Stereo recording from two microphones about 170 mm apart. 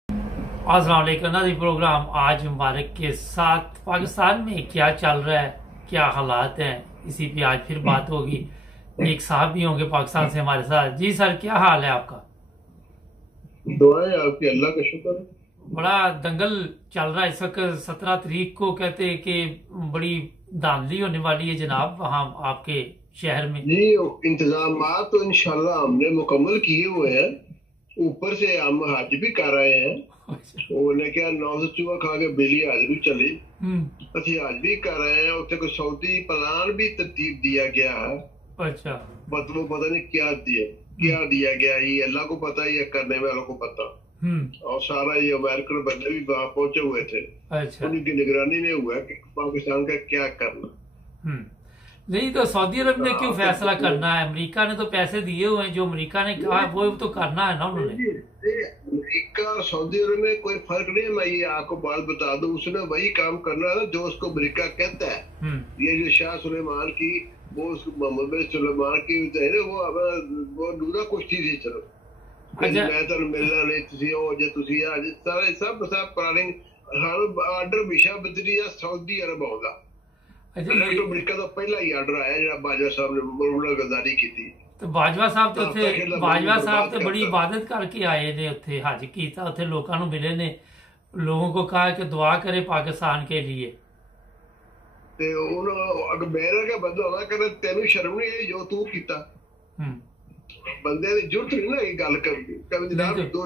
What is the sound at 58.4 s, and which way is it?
A man's voice, 20° left (ahead or behind).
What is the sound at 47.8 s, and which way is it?
Speech, 5° right (ahead or behind).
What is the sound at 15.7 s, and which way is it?
A man's voice, 5° right (ahead or behind).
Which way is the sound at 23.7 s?
15° left (ahead or behind).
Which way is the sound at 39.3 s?
15° left (ahead or behind).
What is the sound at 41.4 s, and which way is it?
A man's voice, 15° left (ahead or behind).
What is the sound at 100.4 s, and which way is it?
A man's voice, 15° left (ahead or behind).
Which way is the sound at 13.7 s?
15° left (ahead or behind).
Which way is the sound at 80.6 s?
Centre (ahead or behind).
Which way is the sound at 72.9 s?
20° left (ahead or behind).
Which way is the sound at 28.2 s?
20° left (ahead or behind).